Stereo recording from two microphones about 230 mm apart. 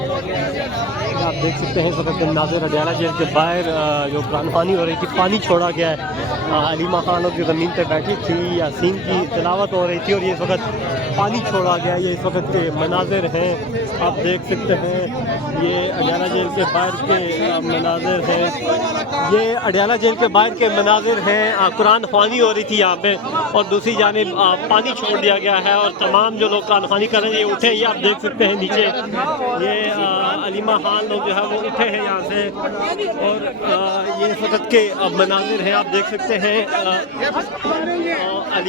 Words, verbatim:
आप देख सकते हैं इस वक्त नाज़िर अडयाला जेल के बाहर जो कुरान हो रही थी, पानी छोड़ा गया है। हलीमा खान की ज़मीन पे बैठी थी, यासीन की तिलावत हो रही थी और ये इस वक्त पानी छोड़ा गया। ये इस वक्त के मनाजिर हैं, आप देख सकते हैं। ये अडयाला जेल के बाहर के मनाजिर हैं, ये अडयाला जेल के बाहर के मनाजिर हैं। कुरान ख्वानी हो रही थी यहाँ पे और दूसरी जानिब पानी छोड़ दिया गया है और तमाम जो लोग कुरान ख्वानी कर रहे हैं ये उठे। ये आप देख सकते हैं नीचे ये हलीमा खान लोग जो है वो उठे हैं यहाँ से और ये इस वक्त के मनाजिर हैं, आप देख सकते हैं।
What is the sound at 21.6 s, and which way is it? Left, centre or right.
A man's voice, left.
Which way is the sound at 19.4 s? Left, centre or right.
Left.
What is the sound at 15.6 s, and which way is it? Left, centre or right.
Speech, left.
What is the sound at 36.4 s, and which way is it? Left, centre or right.
A man's voice, left.